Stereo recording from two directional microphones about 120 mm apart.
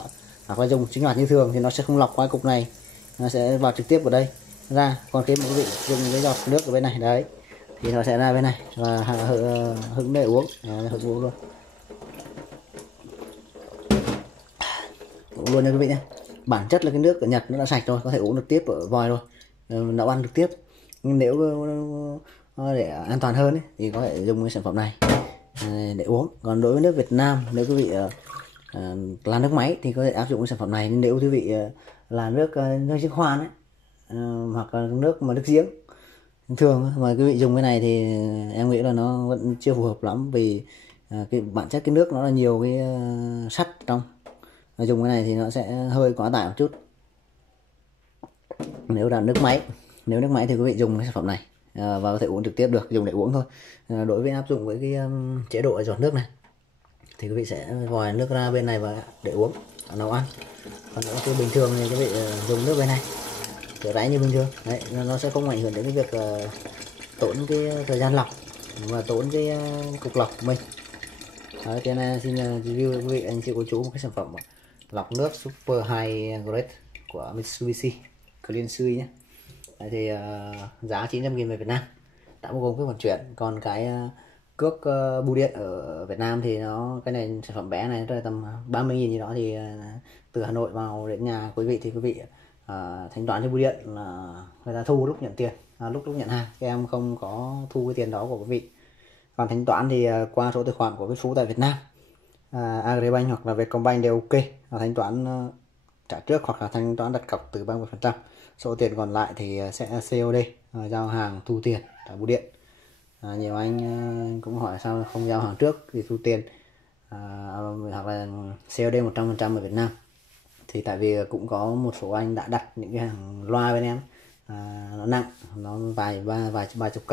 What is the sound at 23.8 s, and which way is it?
Speech, 30° left (ahead or behind).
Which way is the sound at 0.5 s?
25° left (ahead or behind).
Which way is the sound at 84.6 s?
25° left (ahead or behind).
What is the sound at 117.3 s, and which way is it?
Speech, 15° left (ahead or behind).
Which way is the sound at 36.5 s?
30° left (ahead or behind).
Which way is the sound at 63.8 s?
20° left (ahead or behind).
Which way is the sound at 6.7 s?
30° left (ahead or behind).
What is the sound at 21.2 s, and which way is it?
Speech, centre (ahead or behind).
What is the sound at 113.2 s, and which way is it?
Speech, 30° left (ahead or behind).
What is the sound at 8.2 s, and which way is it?
Speech, 25° left (ahead or behind).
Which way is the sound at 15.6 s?
30° left (ahead or behind).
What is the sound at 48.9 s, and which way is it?
Speech, 25° left (ahead or behind).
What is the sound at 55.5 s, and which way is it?
Speech, 20° left (ahead or behind).